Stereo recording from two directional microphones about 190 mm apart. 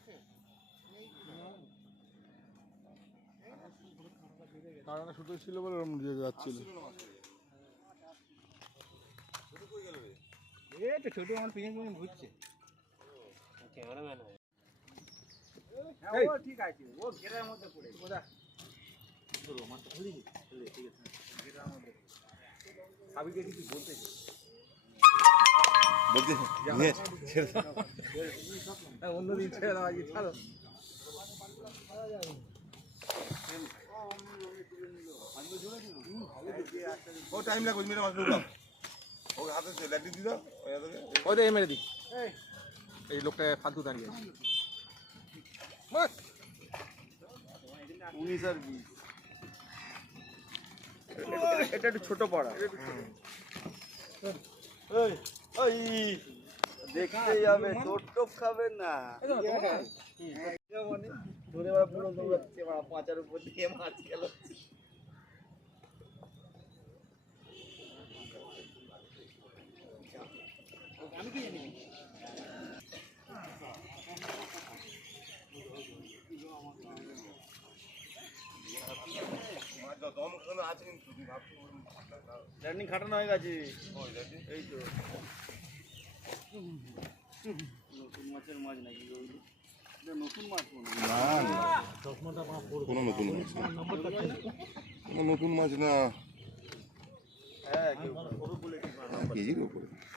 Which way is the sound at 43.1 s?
20° left (ahead or behind).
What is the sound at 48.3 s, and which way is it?
Speech, 5° left (ahead or behind).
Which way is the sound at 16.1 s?
Centre (ahead or behind).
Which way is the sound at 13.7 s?
5° right (ahead or behind).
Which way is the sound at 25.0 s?
50° left (ahead or behind).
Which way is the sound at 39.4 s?
20° left (ahead or behind).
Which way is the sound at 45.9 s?
20° left (ahead or behind).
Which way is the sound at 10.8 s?
60° right (ahead or behind).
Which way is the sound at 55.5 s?
20° left (ahead or behind).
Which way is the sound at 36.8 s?
20° left (ahead or behind).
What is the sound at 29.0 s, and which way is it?
Speech, 15° left (ahead or behind).